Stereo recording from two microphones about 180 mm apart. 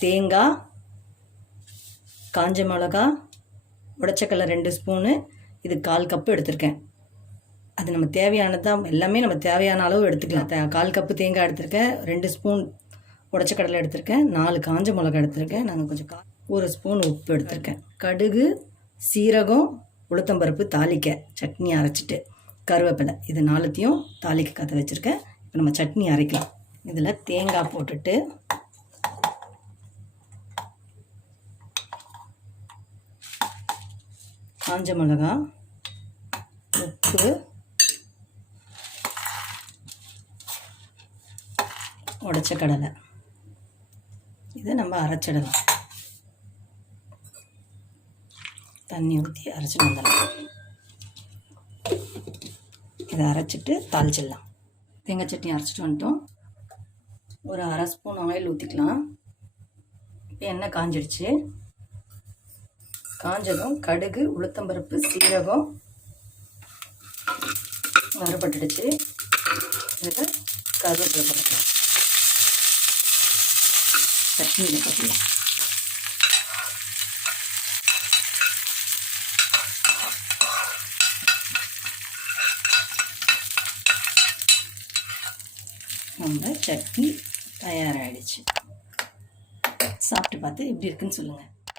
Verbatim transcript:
தேங்காய், காஞ்ச மிளகா, உடச்சக்கடலை ரெண்டு ஸ்பூனு, இது கால் கப்பு எடுத்திருக்கேன். அது நம்ம தேவையானதான், எல்லாமே நம்ம தேவையான அளவு எடுத்துக்கலாம். த கால் கப்பு தேங்காய் எடுத்திருக்கேன், ரெண்டு ஸ்பூன் உடச்சக்கடலை எடுத்திருக்கேன், நாலு காஞ்ச மிளகா எடுத்திருக்கேன், நாங்கள் கொஞ்சம் கா ஒரு ஸ்பூன் உப்பு எடுத்திருக்கேன். கடுகு, சீரகம், உளுத்தம்பருப்பு தாளிக்க சட்னி அரைச்சிட்டு, கருவேப்பிலை, இது நாலுத்தையும் தாளிக்க கற்று வச்சுருக்கேன். இப்போ நம்ம சட்னி அரைக்கலாம். இதில் தேங்காய் போட்டுட்டு காஞ்ச மிளகா, உப்பு, உடைச்ச கடலை, இதை நம்ம அரைச்சிடலாம். தண்ணி ஊற்றி அரைச்சிட்டு வந்துடலாம். இதை அரைச்சிட்டு தாளிச்சிடலாம். தேங்காய் சட்னி அரைச்சிட்டு வந்துட்டோம். ஒரு அரை ஸ்பூன் ஆயில் ஊற்றிக்கலாம். இப்போ எண்ணெய் காஞ்சிடுச்சு. காஞ்சதும் கடுகு, உளுத்தம்பருப்பு, சீரகம் வறுபட்டுடுச்சு. இதை கருவேப்பிலை போட்டுக்கலாம். சட்னியில் போட்டுக்கலாம். நம்ம சட்னி தயாராகிடுச்சு. சாப்பிட்டு பார்த்து எப்படி இருக்குன்னு சொல்லுங்கள்.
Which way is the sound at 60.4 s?
10° left (ahead or behind).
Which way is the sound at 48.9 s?
40° left (ahead or behind).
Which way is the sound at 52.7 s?
35° left (ahead or behind).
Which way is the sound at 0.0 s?
40° left (ahead or behind).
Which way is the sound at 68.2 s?
15° left (ahead or behind).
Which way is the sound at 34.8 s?
35° left (ahead or behind).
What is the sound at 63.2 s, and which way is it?
Speech, 10° left (ahead or behind).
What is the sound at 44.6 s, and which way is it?
Speech, 40° left (ahead or behind).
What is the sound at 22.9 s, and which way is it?
Speech, 45° left (ahead or behind).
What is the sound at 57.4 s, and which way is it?
Speech, 40° left (ahead or behind).